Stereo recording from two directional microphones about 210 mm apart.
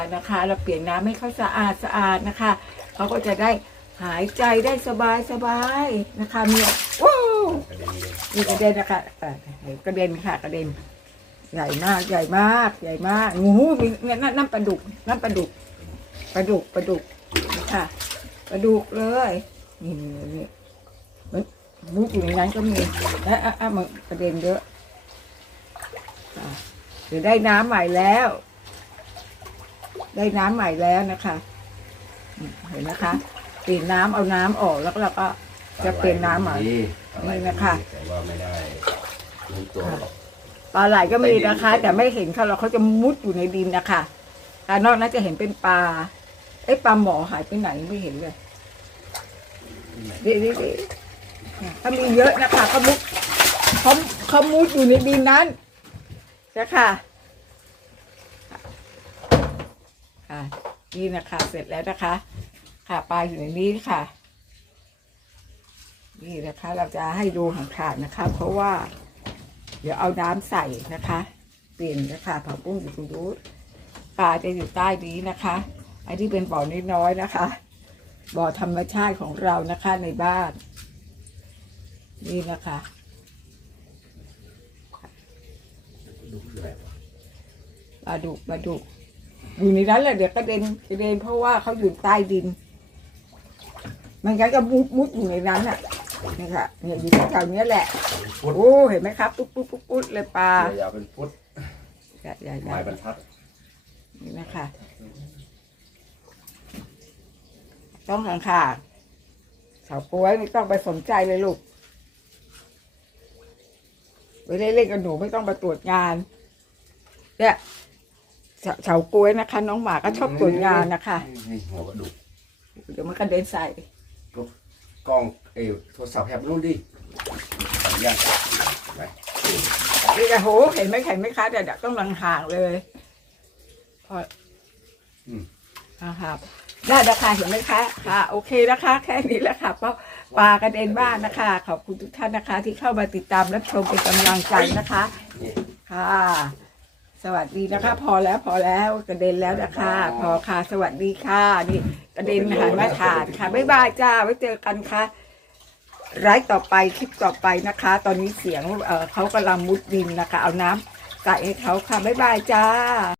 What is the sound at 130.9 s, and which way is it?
Speech, centre (ahead or behind).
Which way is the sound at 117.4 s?
Centre (ahead or behind).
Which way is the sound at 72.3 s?
15° right (ahead or behind).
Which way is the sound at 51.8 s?
10° right (ahead or behind).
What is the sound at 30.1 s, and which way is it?
Speech, 15° right (ahead or behind).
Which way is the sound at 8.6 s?
20° right (ahead or behind).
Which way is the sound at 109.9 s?
Centre (ahead or behind).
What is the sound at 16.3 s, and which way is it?
Speech, 10° right (ahead or behind).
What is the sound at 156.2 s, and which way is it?
A woman's voice, 10° left (ahead or behind).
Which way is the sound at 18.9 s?
15° right (ahead or behind).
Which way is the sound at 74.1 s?
Centre (ahead or behind).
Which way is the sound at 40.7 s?
10° right (ahead or behind).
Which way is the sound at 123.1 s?
15° right (ahead or behind).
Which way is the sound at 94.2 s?
15° right (ahead or behind).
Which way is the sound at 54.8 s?
20° right (ahead or behind).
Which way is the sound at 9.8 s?
5° right (ahead or behind).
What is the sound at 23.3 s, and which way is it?
Speech, 25° right (ahead or behind).